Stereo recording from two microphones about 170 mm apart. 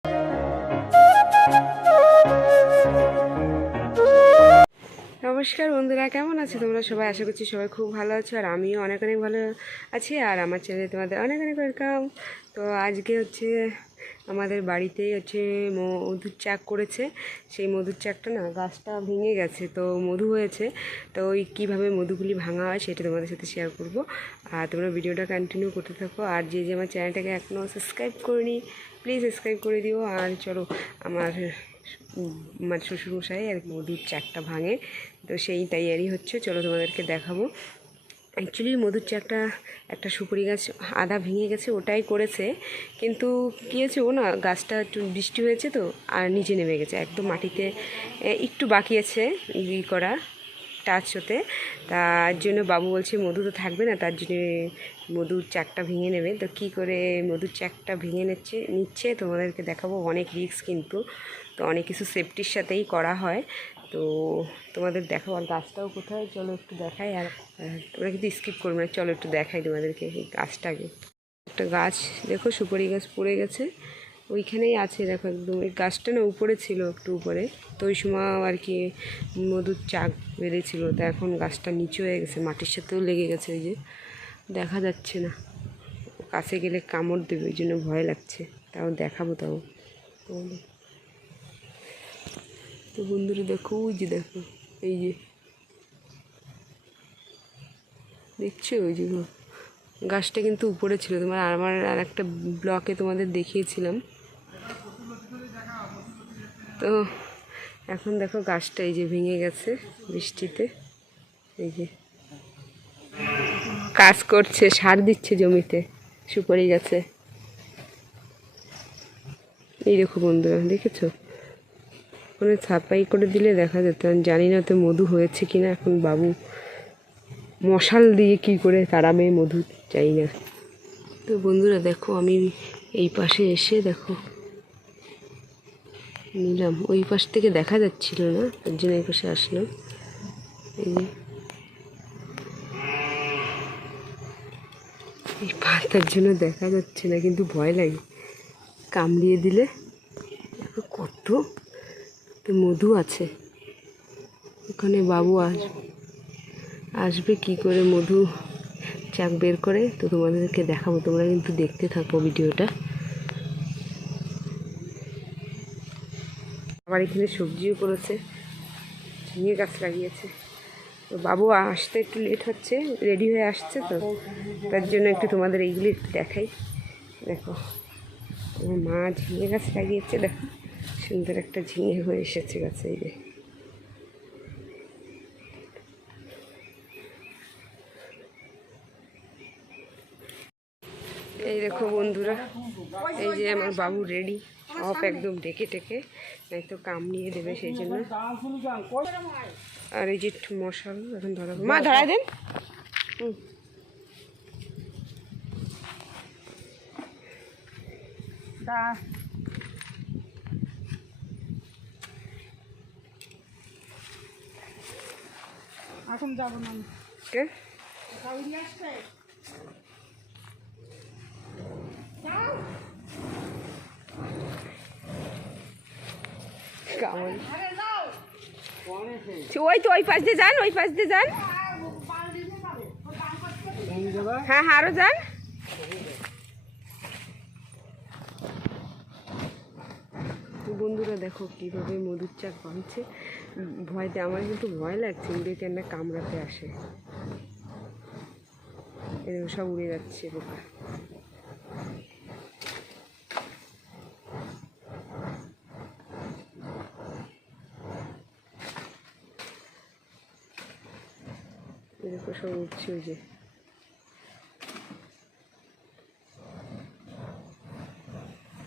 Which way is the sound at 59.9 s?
10° right (ahead or behind).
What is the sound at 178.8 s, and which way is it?
Speech, 5° right (ahead or behind).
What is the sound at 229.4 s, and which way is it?
A woman's voice, 10° right (ahead or behind).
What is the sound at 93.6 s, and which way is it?
Speech, 15° right (ahead or behind).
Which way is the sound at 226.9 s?
20° right (ahead or behind).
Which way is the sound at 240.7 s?
5° right (ahead or behind).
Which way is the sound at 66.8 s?
Centre (ahead or behind).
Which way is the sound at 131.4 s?
Centre (ahead or behind).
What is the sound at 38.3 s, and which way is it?
Speech, 10° left (ahead or behind).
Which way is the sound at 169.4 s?
Centre (ahead or behind).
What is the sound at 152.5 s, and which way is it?
Speech, 10° left (ahead or behind).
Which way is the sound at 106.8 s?
5° right (ahead or behind).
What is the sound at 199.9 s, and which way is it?
Speech, centre (ahead or behind).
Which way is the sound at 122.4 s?
Centre (ahead or behind).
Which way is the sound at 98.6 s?
10° right (ahead or behind).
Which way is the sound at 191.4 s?
Centre (ahead or behind).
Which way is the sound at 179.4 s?
5° right (ahead or behind).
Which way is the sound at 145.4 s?
5° left (ahead or behind).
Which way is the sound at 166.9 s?
10° right (ahead or behind).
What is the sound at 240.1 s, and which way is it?
Horse, 15° left (ahead or behind).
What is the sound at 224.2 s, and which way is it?
Dog, 20° right (ahead or behind).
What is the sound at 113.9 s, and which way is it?
Speech, 5° right (ahead or behind).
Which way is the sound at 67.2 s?
Centre (ahead or behind).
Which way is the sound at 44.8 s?
10° left (ahead or behind).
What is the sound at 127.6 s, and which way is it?
Speech, centre (ahead or behind).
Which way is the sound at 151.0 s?
10° left (ahead or behind).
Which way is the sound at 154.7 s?
15° left (ahead or behind).